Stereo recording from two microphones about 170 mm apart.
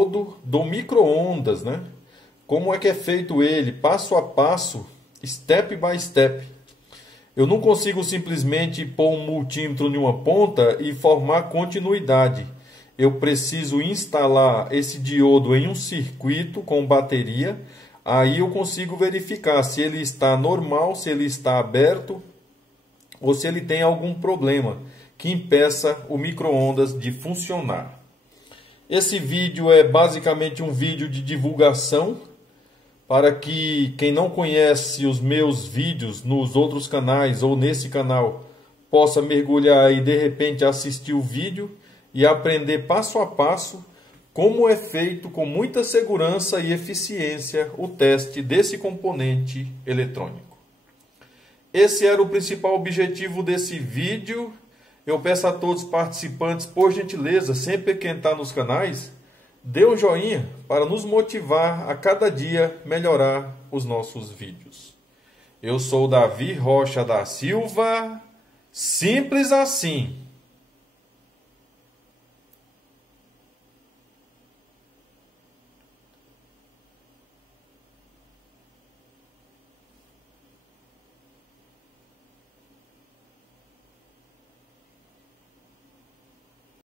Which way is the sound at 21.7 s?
20° left (ahead or behind).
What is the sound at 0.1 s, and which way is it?
A man's voice, 25° left (ahead or behind).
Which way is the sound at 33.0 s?
25° left (ahead or behind).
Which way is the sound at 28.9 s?
30° left (ahead or behind).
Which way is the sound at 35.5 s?
Centre (ahead or behind).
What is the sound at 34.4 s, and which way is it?
Speech, centre (ahead or behind).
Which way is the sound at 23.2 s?
20° left (ahead or behind).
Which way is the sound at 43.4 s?
20° left (ahead or behind).